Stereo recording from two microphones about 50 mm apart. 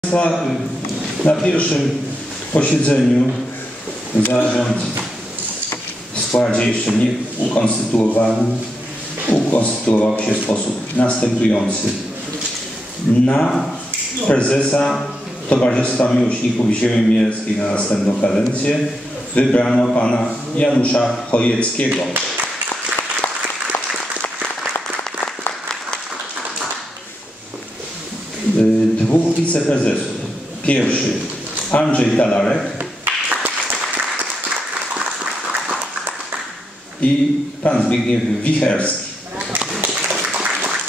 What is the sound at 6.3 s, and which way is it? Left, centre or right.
Speech, left.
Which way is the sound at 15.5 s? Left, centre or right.
Left.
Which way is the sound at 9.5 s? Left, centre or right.
Left.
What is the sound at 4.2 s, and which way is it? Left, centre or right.
Speech, left.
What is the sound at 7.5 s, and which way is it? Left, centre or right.
Speech, left.